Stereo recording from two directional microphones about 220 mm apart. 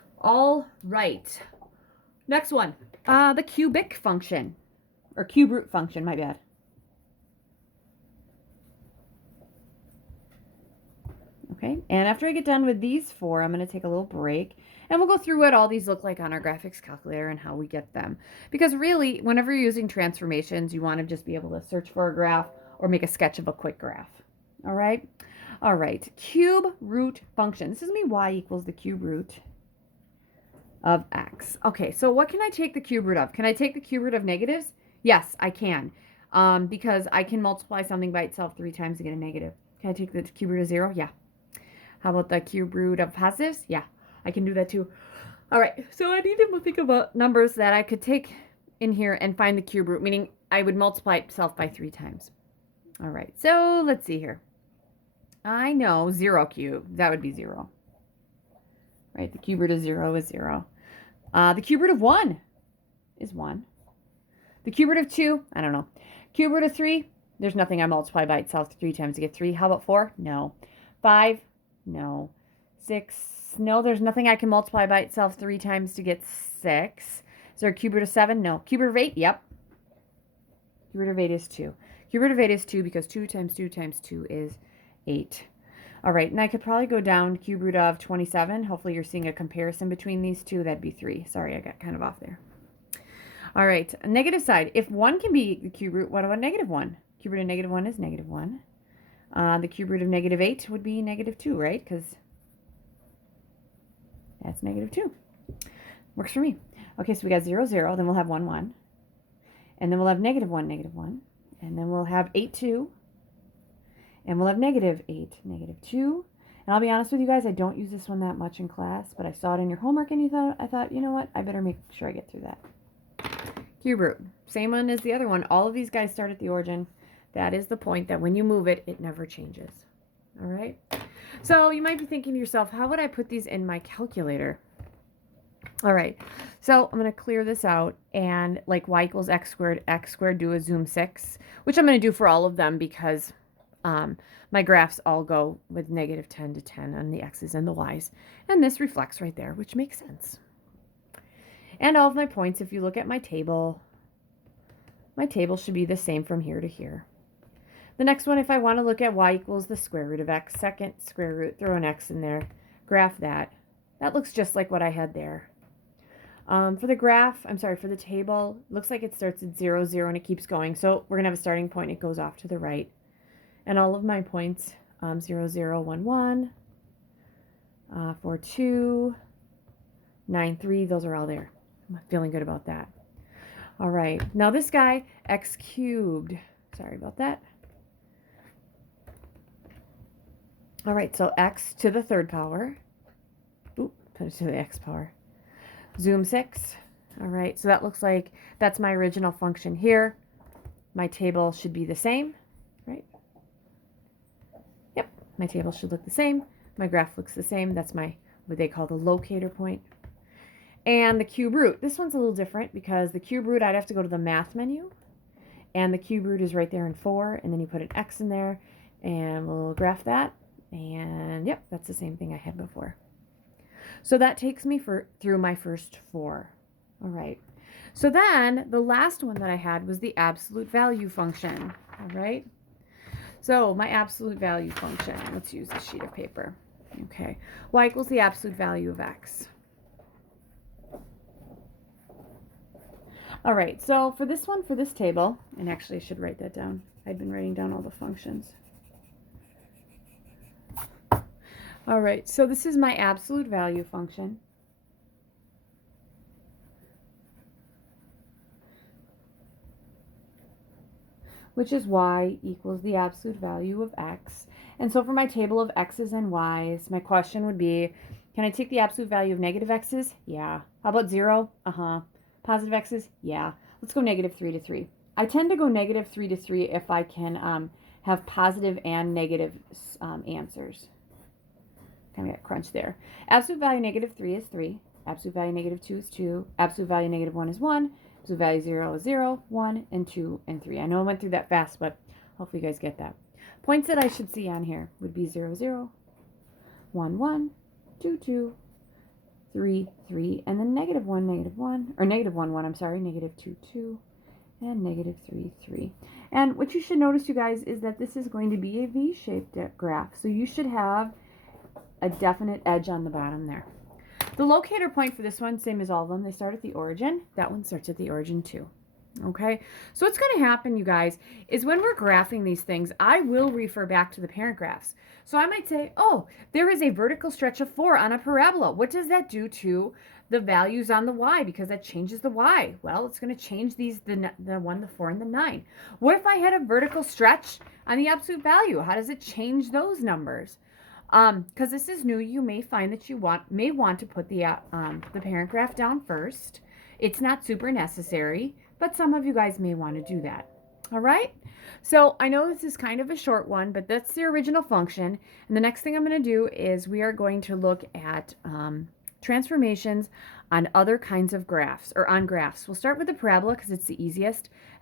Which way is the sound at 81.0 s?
25° left (ahead or behind).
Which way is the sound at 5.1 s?
25° left (ahead or behind).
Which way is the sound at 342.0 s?
45° left (ahead or behind).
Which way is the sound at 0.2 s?
45° left (ahead or behind).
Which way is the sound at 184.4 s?
40° left (ahead or behind).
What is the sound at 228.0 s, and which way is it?
A woman's voice, 45° left (ahead or behind).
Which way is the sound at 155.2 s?
35° left (ahead or behind).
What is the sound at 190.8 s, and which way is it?
A woman's voice, 35° left (ahead or behind).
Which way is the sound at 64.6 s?
30° left (ahead or behind).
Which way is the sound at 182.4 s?
45° left (ahead or behind).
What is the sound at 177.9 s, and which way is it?
Speech, 35° left (ahead or behind).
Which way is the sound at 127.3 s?
40° left (ahead or behind).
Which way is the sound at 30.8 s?
35° left (ahead or behind).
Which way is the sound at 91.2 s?
35° left (ahead or behind).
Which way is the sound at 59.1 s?
25° left (ahead or behind).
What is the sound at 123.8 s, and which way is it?
Speech, 45° left (ahead or behind).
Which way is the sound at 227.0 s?
30° left (ahead or behind).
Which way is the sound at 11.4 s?
35° left (ahead or behind).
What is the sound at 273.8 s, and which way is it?
A woman's voice, 25° left (ahead or behind).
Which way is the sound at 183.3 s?
40° left (ahead or behind).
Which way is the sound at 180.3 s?
35° left (ahead or behind).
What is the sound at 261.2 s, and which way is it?
Speech, 20° left (ahead or behind).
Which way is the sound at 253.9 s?
20° left (ahead or behind).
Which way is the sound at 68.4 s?
35° left (ahead or behind).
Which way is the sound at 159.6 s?
35° left (ahead or behind).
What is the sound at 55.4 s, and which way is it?
A woman's voice, 45° left (ahead or behind).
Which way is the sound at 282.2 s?
25° left (ahead or behind).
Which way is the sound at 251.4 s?
45° left (ahead or behind).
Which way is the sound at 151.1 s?
35° left (ahead or behind).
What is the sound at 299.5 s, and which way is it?
Speech, 20° left (ahead or behind).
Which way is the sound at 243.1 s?
25° left (ahead or behind).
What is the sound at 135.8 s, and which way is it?
Speech, 50° left (ahead or behind).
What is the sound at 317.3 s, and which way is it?
Speech, 45° left (ahead or behind).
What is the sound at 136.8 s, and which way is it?
Speech, 45° left (ahead or behind).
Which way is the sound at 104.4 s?
35° left (ahead or behind).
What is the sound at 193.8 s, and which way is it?
A woman's voice, 35° left (ahead or behind).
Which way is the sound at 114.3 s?
30° left (ahead or behind).